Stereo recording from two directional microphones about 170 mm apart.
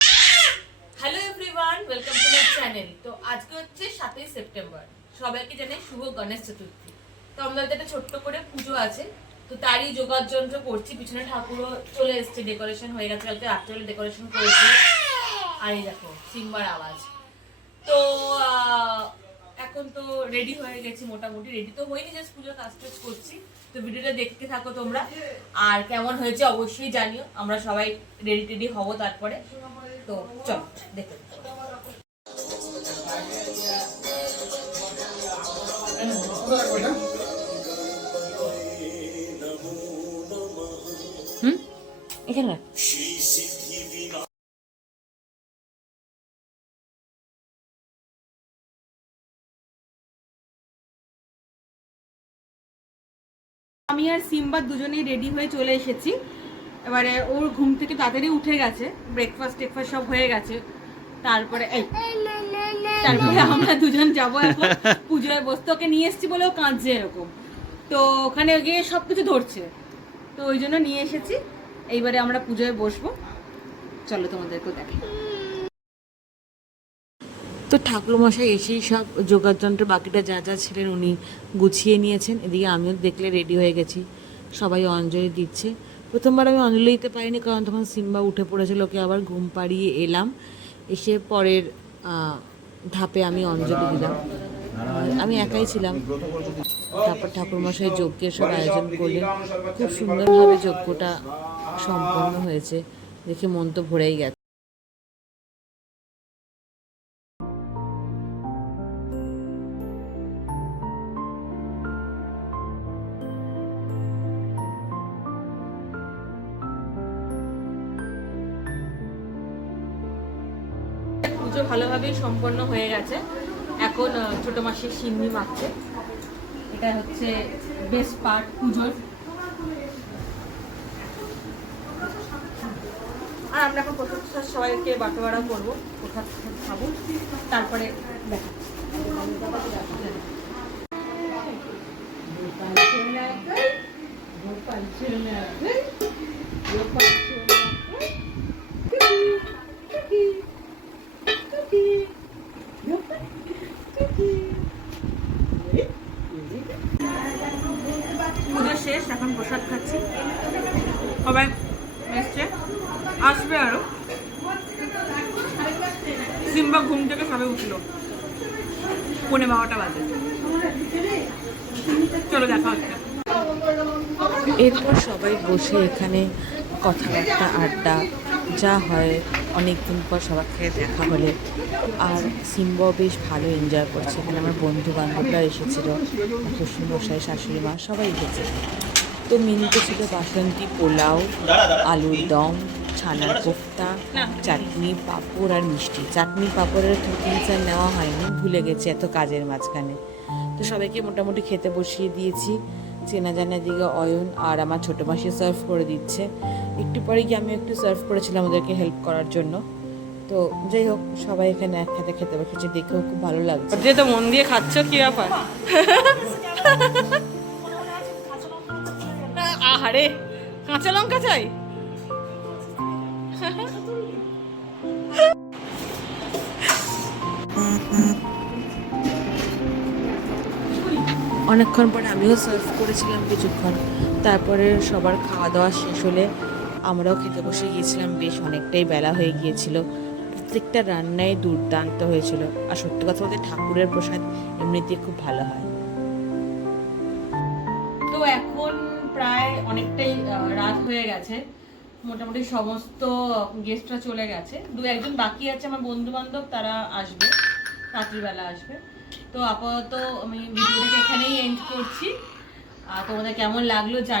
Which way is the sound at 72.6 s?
Centre (ahead or behind).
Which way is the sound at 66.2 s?
10° left (ahead or behind).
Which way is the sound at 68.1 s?
10° left (ahead or behind).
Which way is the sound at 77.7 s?
55° right (ahead or behind).